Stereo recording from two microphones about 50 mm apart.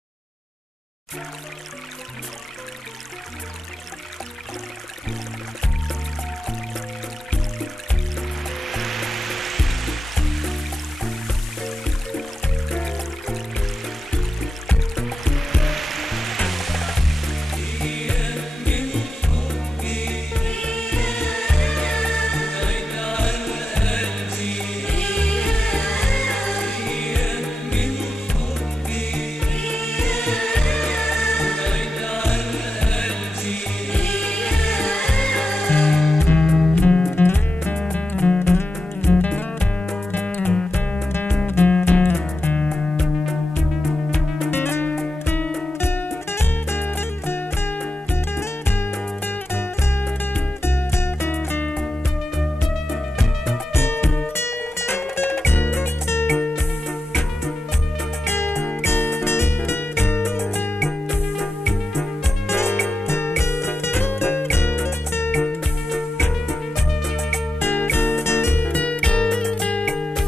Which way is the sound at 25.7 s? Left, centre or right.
Centre.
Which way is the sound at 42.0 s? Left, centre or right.
Left.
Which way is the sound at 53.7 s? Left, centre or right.
Left.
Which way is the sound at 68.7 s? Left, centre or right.
Left.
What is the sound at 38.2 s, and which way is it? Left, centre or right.
Music, left.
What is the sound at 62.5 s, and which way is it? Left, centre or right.
Music, left.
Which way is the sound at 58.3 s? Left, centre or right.
Left.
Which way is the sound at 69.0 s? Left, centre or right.
Centre.